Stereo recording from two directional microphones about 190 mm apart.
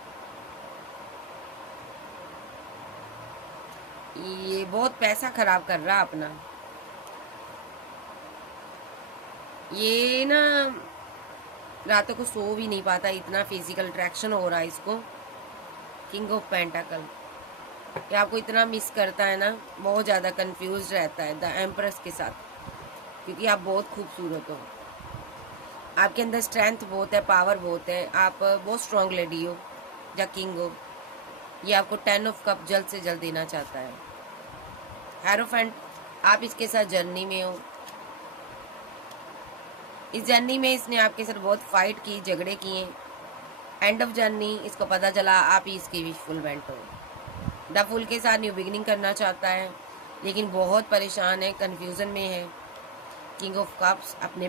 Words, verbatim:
ये बहुत पैसा खराब कर रहा अपना। ये ना रातों को सो भी नहीं पाता, इतना फिजिकल अट्रैक्शन हो रहा है इसको। किंग ऑफ पेंटाकल, ये आपको इतना मिस करता है ना, बहुत ज़्यादा कंफ्यूज रहता है द एम्प्रेस के साथ, क्योंकि आप बहुत खूबसूरत हो, आपके अंदर स्ट्रेंथ बहुत है, पावर बहुत है, आप बहुत स्ट्रॉन्ग लेडी हो द किंग हो। ये आपको टेन ऑफ कप जल्द से जल्द देना चाहता है। हेरोफेंट, आप इसके साथ जर्नी में हो। इस जर्नी में इसने आपके साथ बहुत फाइट की, झगड़े किए। एंड ऑफ जर्नी इसको पता चला आप ही इसकी विश फुलमेंट हो। द फूल के साथ न्यू बिगिनिंग करना चाहता है, लेकिन बहुत परेशान है, कन्फ्यूज़न में है। किंग ऑफ कप्स अपने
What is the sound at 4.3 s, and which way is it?
Speech, 50° right (ahead or behind).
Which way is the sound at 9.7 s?
55° right (ahead or behind).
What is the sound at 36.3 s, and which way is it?
Speech, 50° right (ahead or behind).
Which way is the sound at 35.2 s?
55° right (ahead or behind).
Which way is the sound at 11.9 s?
55° right (ahead or behind).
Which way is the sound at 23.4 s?
50° right (ahead or behind).